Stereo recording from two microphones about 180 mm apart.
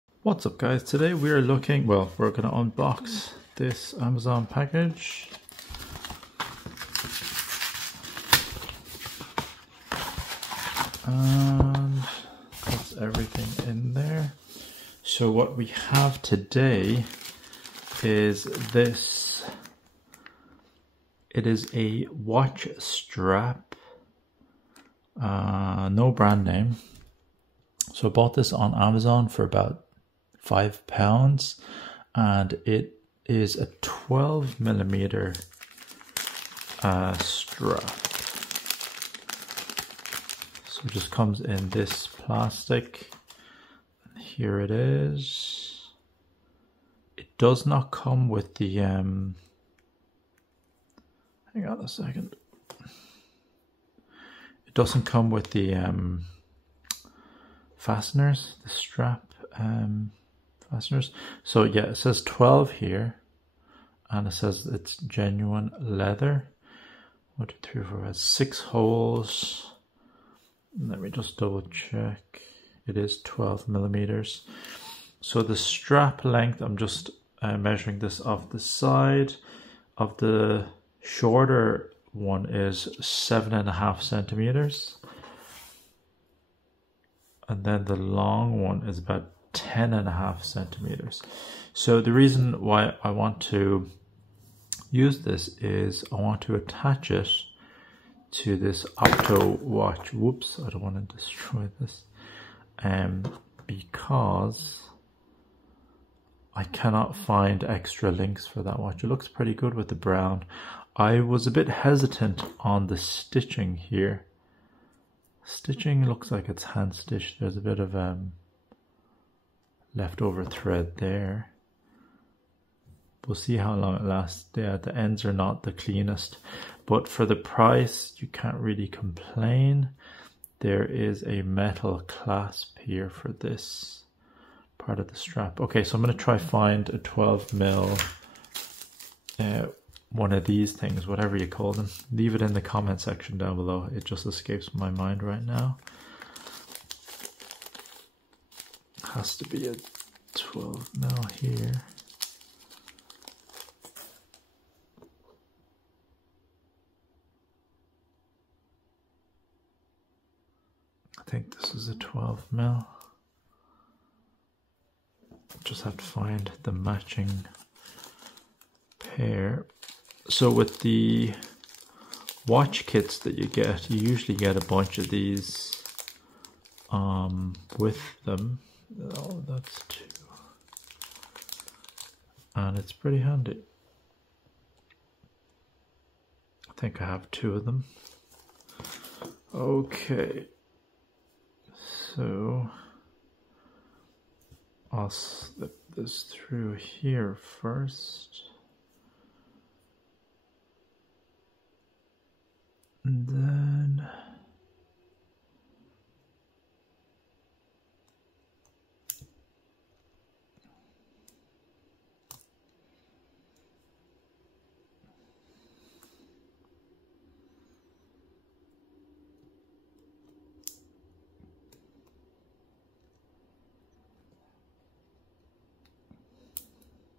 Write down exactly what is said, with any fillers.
What's up guys, today we are looking, well we're going to unbox this Amazon package. And that's everything in there. So what we have today is this. It is a watch strap, uh, no brand name. So I bought this on Amazon for about five pounds, and it is a twelve millimeter uh, strap. So it just comes in this plastic. Here it is. It does not come with the um hang on a second. It doesn't come with the um fasteners, the strap um fasteners. So yeah, it says twelve here, and it says it's genuine leather. One, two, three, four, five, six holes. Let me just double check. It is twelve millimeters. So the strap length, I'm just uh, measuring this off the side of the shorter one, is seven and a half centimeters, and then the long one is about ten and a half centimeters. So the reason why I want to use this is I want to attach it to this Opto watch. Whoops, I don't want to destroy this. Um, because I cannot find extra links for that watch. It looks pretty good with the brown. I was a bit hesitant on the stitching here. Stitching looks like it's hand stitched. There's a bit of um, leftover thread there. We'll see how long it lasts. Yeah, the ends are not the cleanest, but for the price, you can't really complain. There is a metal clasp here for this part of the strap. Okay, so I'm going to try find a twelve mil, uh, one of these things, whatever you call them. Leave it in the comment section down below. It just escapes my mind right now. Has to be a twelve mil here. I think this is a twelve mil. Just have to find the matching pair. So with the watch kits that you get, you usually get a bunch of these um, with them. Oh, that's two. And it's pretty handy. I think I have two of them. Okay. So I'll slip this through here first. And then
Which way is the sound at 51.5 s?
Centre (ahead or behind).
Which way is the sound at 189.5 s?
5° right (ahead or behind).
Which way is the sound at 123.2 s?
5° right (ahead or behind).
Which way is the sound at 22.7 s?
5° right (ahead or behind).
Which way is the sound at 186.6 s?
Centre (ahead or behind).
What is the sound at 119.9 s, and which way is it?
Speech, 10° right (ahead or behind).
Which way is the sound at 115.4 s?
10° right (ahead or behind).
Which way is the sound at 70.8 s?
10° right (ahead or behind).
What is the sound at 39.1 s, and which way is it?
Crumpling, 15° left (ahead or behind).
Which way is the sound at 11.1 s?
10° right (ahead or behind).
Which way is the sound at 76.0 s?
10° right (ahead or behind).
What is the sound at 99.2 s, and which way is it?
Speech, 5° left (ahead or behind).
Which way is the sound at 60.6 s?
5° right (ahead or behind).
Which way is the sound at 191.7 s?
10° right (ahead or behind).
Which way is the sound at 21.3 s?
5° right (ahead or behind).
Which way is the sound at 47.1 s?
5° right (ahead or behind).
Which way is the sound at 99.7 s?
10° right (ahead or behind).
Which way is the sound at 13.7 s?
5° right (ahead or behind).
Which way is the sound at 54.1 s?
5° right (ahead or behind).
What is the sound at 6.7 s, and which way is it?
Crumpling, 15° left (ahead or behind).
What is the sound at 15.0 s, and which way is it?
Speech, 45° right (ahead or behind).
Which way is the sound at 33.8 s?
15° right (ahead or behind).